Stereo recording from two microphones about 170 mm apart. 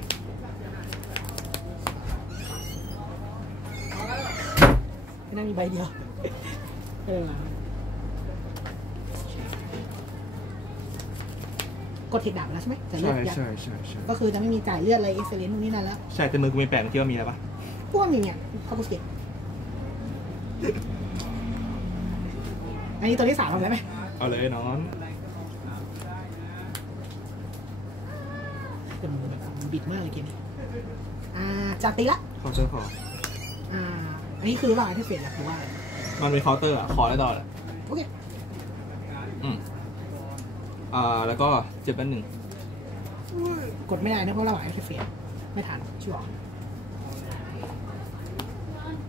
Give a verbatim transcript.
ไม่น่ามีใบเดียวเออกดเทคดับแล้วใช่ไหมใช่ใช่ใช่ใช่ก็คือจะไม่มีจ่ายเลือดอะไรเอ็กซ์เซเลนต์ตรงนี้นั่นแล้วใช่แต่มือกูไม่แปลกเมื่อกี้ว่ามีอะไรปะพวกมีเนี่ยเขาก็เก็บอันนี้ตัวที่สามเอาได้ไหมเอาเลยน้องเป็นแบบบิดมากเลยเกมนี้อ่าจะตีละขอเจอขออ่าอันนี้คือว่าที่เปลี่ยนหรือว่ามันเป็นเคาน์เตอร์อ่ะขอได้ต่อเลยโอเคอืมอ่าแล้วก็เจ็บเป็นหนึ่งกดไม่ได้นะเพราะเราหายแค่เฟสไม่ทันชัวร์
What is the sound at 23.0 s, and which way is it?
A woman's voice, 40° right (ahead or behind).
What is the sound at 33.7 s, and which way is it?
Squawk, 35° right (ahead or behind).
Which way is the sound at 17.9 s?
35° right (ahead or behind).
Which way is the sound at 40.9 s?
35° left (ahead or behind).